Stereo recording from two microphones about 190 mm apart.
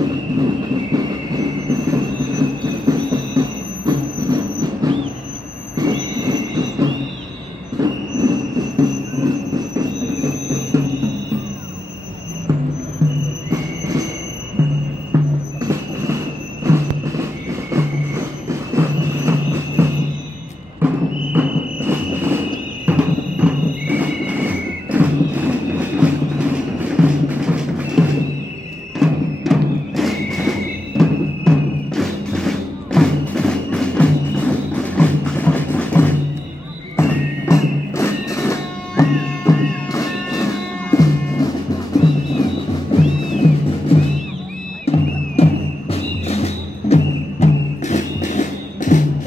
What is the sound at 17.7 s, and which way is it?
Music, 15° right (ahead or behind).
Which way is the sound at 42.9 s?
30° left (ahead or behind).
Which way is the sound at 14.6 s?
15° right (ahead or behind).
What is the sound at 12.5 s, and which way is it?
Music, 15° right (ahead or behind).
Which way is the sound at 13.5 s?
20° right (ahead or behind).